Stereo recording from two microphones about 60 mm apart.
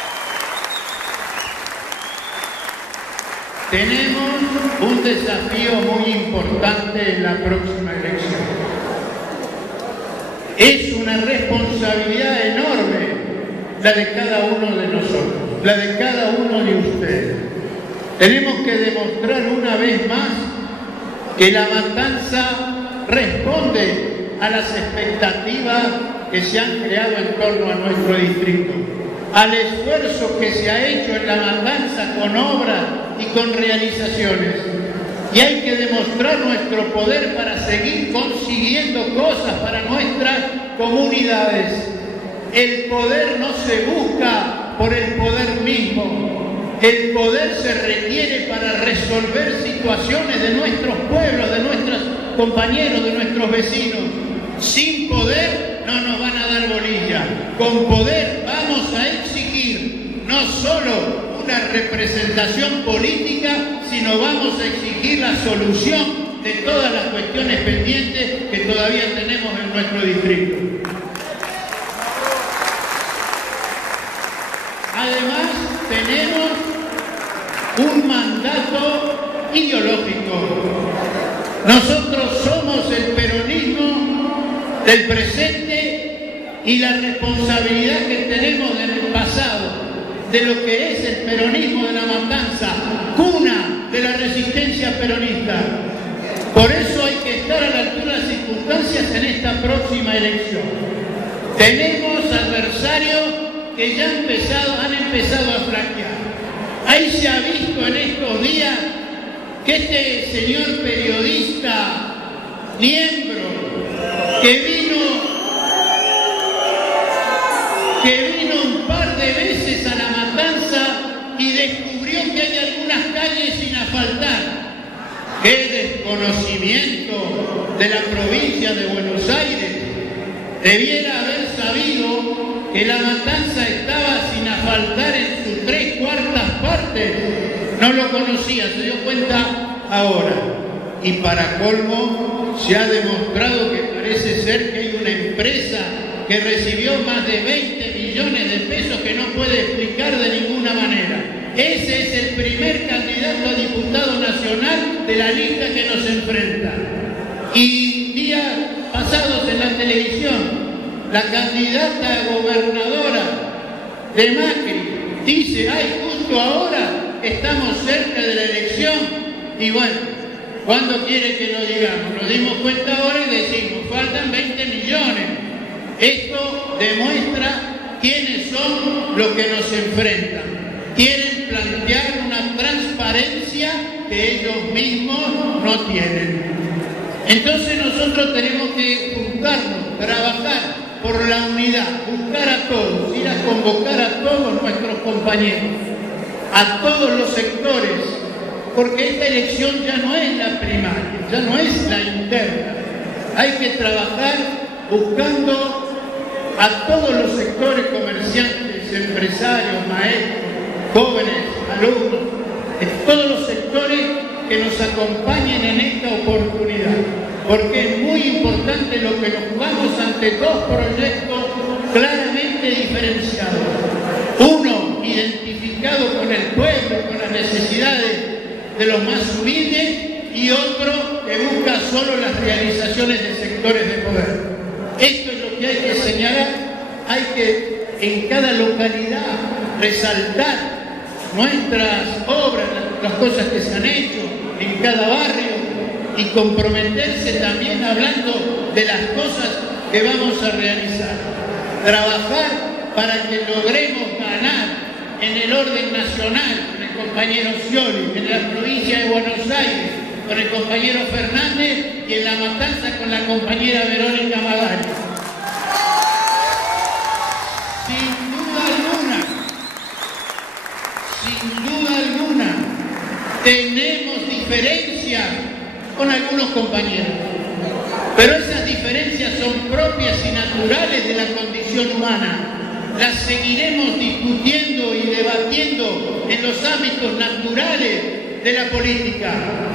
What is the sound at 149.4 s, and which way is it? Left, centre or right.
A man's voice, left.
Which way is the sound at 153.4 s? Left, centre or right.
Left.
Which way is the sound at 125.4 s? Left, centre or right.
Left.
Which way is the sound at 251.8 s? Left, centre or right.
Left.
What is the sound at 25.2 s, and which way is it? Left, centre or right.
A man's voice, left.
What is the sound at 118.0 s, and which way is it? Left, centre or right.
Music, left.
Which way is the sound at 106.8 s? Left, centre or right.
Left.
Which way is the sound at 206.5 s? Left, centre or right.
Left.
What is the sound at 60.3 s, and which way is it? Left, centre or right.
Speech, left.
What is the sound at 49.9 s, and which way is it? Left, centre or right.
Speech, left.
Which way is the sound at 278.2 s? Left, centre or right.
Left.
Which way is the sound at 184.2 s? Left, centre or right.
Left.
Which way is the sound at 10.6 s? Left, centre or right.
Left.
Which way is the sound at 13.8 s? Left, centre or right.
Left.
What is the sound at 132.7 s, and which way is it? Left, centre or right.
Music, left.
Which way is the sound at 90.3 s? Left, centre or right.
Left.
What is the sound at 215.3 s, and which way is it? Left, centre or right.
Speech, left.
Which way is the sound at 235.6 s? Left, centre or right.
Left.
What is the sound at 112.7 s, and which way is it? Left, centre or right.
A man's voice, left.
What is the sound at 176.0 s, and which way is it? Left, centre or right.
A man's voice, left.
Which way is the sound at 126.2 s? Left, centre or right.
Left.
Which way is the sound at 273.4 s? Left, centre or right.
Left.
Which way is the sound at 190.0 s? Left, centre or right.
Left.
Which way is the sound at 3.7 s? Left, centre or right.
Centre.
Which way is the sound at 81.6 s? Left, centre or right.
Left.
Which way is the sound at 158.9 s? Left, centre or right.
Left.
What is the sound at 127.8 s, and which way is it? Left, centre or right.
A man's voice, left.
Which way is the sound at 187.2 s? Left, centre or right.
Left.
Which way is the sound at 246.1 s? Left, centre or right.
Left.